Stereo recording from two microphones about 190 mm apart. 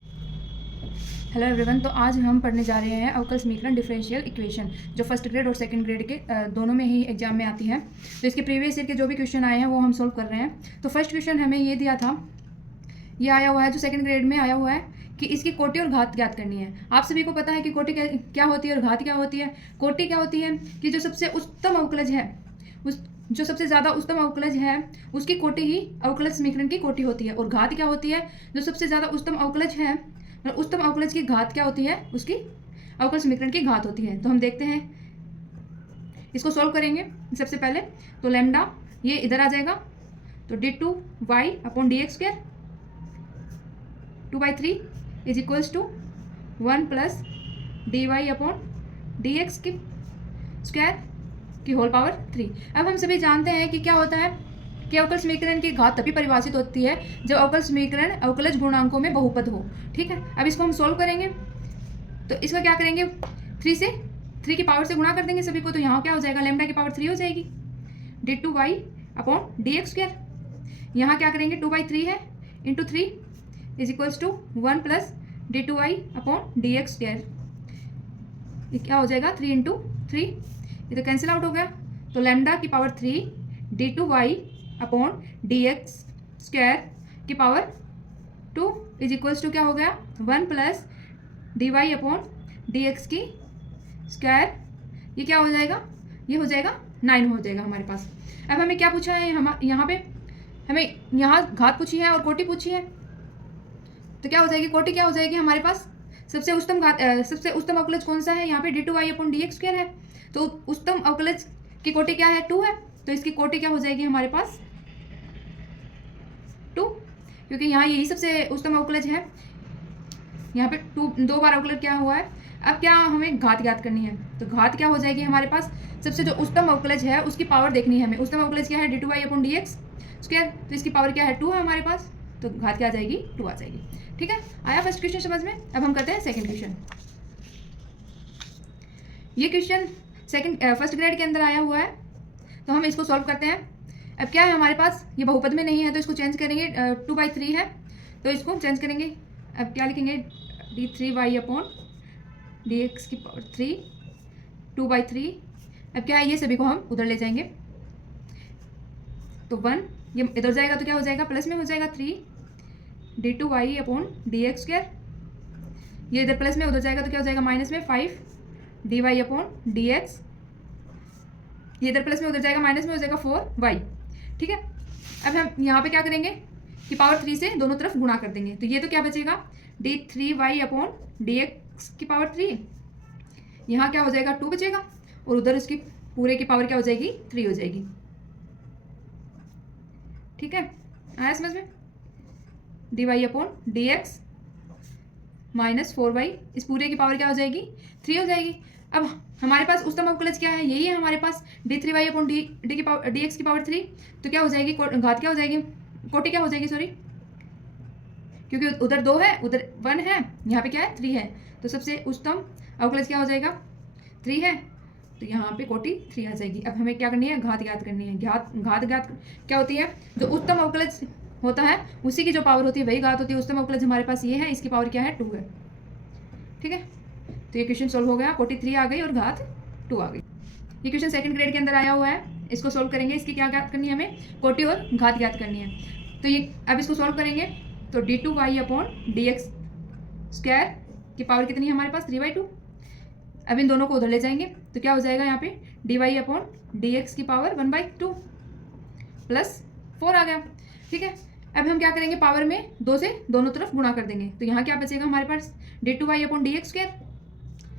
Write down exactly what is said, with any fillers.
Hello everyone, तो आज हम पढ़ने जा रहे हैं अवकल-समीकरण डिफरेंशियल इक्वेशन, जो फर्स्ट ग्रेड और सेकंड ग्रेड के दोनों में ही एग्जाम में आती है। तो इसके प्रीवियस ईयर के जो भी क्वेश्चन आए हैं वो हम सोल्व कर रहे हैं। तो फर्स्ट क्वेश्चन हमें ये दिया था, ये आया हुआ है जो सेकंड ग्रेड में आया हुआ है कि इसकी कोटि और घात ज्ञात करनी है। आप सभी को पता है कि कोटि क्या होती है और घात क्या होती है। कोटि क्या होती है कि जो सबसे उच्चतम अवकलज है, उस जो सबसे ज़्यादा उच्चतम अवकलज है उसकी कोटि ही अवकलज समीकरण की कोटि होती है। और घात क्या होती है, जो सबसे ज़्यादा उच्चतम अवकलज है, उच्चतम अवकलज की घात क्या होती है, उसकी अवकल समीकरण की घात होती है। तो हम देखते हैं, इसको सॉल्व करेंगे। सबसे पहले तो लैम्डा ये इधर आ जाएगा, तो D to Y upon D x square two by three is equals to one plus D Y upon D x की स्क्वायर की होल पावर थ्री। अब हम सभी जानते हैं कि क्या होता है कि अवकल समीकरण की घात तभी परिभाषित होती है जब अवकल समीकरण अवकलज गुणांकों में बहुपद हो। ठीक है, अब इसको हम सोल्व करेंगे। तो इसका क्या करेंगे, थ्री से थ्री की पावर से गुणा कर देंगे सभी को। तो यहाँ क्या हो जाएगा, लैम्डा की पावर थ्री हो जाएगी, D to Y upon D x square. यहाँ क्या करेंगे, टू बाई थ्री है into three is equals to one plus D to Y upon D x square. ये क्या हो जाएगा, थ्री इंटू थ्री, ये तो कैंसिल आउट हो गया। तो लैम्डा की power three D to Y upon D x square की power two is equals to क्या हो गया, one plus D Y upon D x की स्क्वायर। ये क्या हो जाएगा, ये हो जाएगा नाइन हो जाएगा हमारे पास। अब हमें क्या पूछा है, हम यहाँ पे हमें यहाँ घात पूछी है और कोटि पूछी है। तो क्या हो जाएगी, कोटि क्या हो जाएगी हमारे पास, सबसे उच्चतम घात सबसे उच्चतम अवकलज कौन सा है, यहाँ पे D to Y upon D x square है। तो उच्चतम अवकलज की कोटि क्या है, टू है। तो इसकी कोटि क्या हो जाएगी हमारे पास, टू, क्योंकि यहाँ यही सबसे उच्चतम अवकलज है। यहाँ पे टू दो बार अवकलज क्या हुआ है। अब क्या हमें घात ज्ञात करनी है, तो घात क्या हो जाएगी हमारे पास, सबसे जो उच्चतम अवकलज है उसकी पावर देखनी है हमें। उच्चतम अवकलज क्या है, D to Y upon D x square. तो इसकी पावर क्या है, टू है हमारे पास। तो घात क्या आ जाएगी, टू आ जाएगी। ठीक है, आया फर्स्ट क्वेश्चन समझ में। अब हम करते हैं सेकेंड क्वेश्चन। ये क्वेश्चन सेकेंड फर्स्ट ग्रेड के अंदर आया हुआ है, तो हम इसको सॉल्व करते हैं। अब क्या है हमारे पास, ये बहुपद में नहीं है तो इसको चेंज करेंगे, टू बाई थ्री है तो इसको चेंज करेंगे। अब क्या लिखेंगे, D three Y upon D x की power three two by three. अब क्या है, ये सभी को हम उधर ले जाएंगे, तो वन ये इधर जाएगा तो क्या हो जाएगा, प्लस में हो जाएगा three D to Y upon D x square. ये इधर प्लस में उधर जाएगा तो क्या हो जाएगा, माइनस में five D Y upon D x. ये इधर प्लस में उधर जाएगा, माइनस में हो जाएगा फोर वाई। ठीक है, अब हम यहाँ पे क्या करेंगे कि पावर थ्री से दोनों तरफ गुणा कर देंगे। तो ये तो क्या बचेगा, D three Y upon D x की पावर थ्री। यहाँ क्या हो जाएगा, टू बचेगा, और उधर उसकी पूरे की पावर क्या हो जाएगी, थ्री हो जाएगी। ठीक है, आया समझ में। D Y upon D x minus four Y, इस पूरे की पावर क्या हो जाएगी, थ्री हो जाएगी। अब हमारे पास उच्चतम अवकलज क्या है, यही है हमारे पास, D three Y upon D D की पावर डी एक्स की पावर थ्री। तो क्या हो जाएगी, घात क्या हो जाएगी, कोटि क्या हो जाएगी, सॉरी, क्योंकि उधर दो है उधर वन है, यहाँ पे क्या है, थ्री है। तो सबसे उच्चतम अवकलज क्या हो जाएगा, थ्री है, तो यहाँ पे कोटि थ्री आ जाएगी। अब हमें क्या करनी है, घात ज्ञात करनी है। घात घात ज्ञात क्या होती है, जो उच्चतम अवकलज होता है उसी की जो पावर होती है वही घात होती है। उच्चतम अवकलज हमारे पास ये है, इसकी पावर क्या है, टू है। ठीक है, तो ये क्वेश्चन सोल्व हो गया, कोटि थ्री आ गई और घात टू आ गई। ये क्वेश्चन सेकंड ग्रेड के अंदर आया हुआ है, इसको सोल्व करेंगे। इसकी क्या ज्ञात करनी है हमें, कोटि और घात ज्ञात करनी है। तो ये अब इसको सोल्व करेंगे, तो D to Y upon D x square की पावर कितनी है हमारे पास, थ्री बाई टू। अब इन दोनों को उधर ले जाएंगे तो क्या हो जाएगा, यहाँ पे D Y upon D x की power one by two plus four आ गया। ठीक है, अब हम क्या करेंगे, पावर में दो से दोनों तरफ गुणा कर देंगे। तो यहाँ क्या बचेगा हमारे पास, D to Y upon D x square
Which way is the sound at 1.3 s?
55° left (ahead or behind).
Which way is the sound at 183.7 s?
55° left (ahead or behind).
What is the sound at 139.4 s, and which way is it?
A woman's voice, 55° left (ahead or behind).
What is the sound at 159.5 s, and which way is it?
A woman's voice, 60° left (ahead or behind).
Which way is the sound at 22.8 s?
55° left (ahead or behind).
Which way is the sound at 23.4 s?
60° left (ahead or behind).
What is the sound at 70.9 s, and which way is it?
A woman's voice, 55° left (ahead or behind).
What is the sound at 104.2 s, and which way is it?
A woman's voice, 60° left (ahead or behind).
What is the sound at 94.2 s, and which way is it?
A woman's voice, 55° left (ahead or behind).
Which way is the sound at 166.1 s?
60° left (ahead or behind).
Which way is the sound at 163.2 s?
55° left (ahead or behind).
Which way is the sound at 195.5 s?
55° left (ahead or behind).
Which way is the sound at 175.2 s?
55° left (ahead or behind).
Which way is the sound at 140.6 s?
60° left (ahead or behind).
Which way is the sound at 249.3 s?
60° left (ahead or behind).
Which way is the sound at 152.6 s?
55° left (ahead or behind).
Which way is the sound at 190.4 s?
55° left (ahead or behind).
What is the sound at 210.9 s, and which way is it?
A woman's voice, 55° left (ahead or behind).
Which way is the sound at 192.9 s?
55° left (ahead or behind).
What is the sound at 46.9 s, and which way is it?
A woman's voice, 60° left (ahead or behind).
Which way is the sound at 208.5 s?
60° left (ahead or behind).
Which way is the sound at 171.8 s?
55° left (ahead or behind).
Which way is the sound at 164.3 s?
60° left (ahead or behind).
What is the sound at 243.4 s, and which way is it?
A woman's voice, 60° left (ahead or behind).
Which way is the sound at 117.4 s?
55° left (ahead or behind).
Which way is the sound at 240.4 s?
60° left (ahead or behind).